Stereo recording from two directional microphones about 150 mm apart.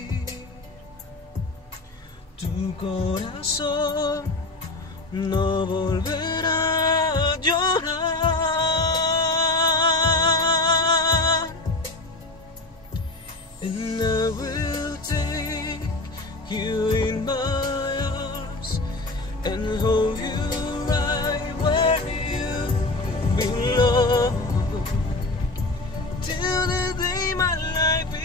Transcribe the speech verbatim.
Tu corazón no volverá a llorar. And I will take you in my arms and hold you right where you belong till the day my life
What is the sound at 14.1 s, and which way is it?
Music, 25° left (ahead or behind).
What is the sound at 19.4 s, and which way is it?
Music, 30° left (ahead or behind).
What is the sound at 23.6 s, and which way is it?
Music, 25° left (ahead or behind).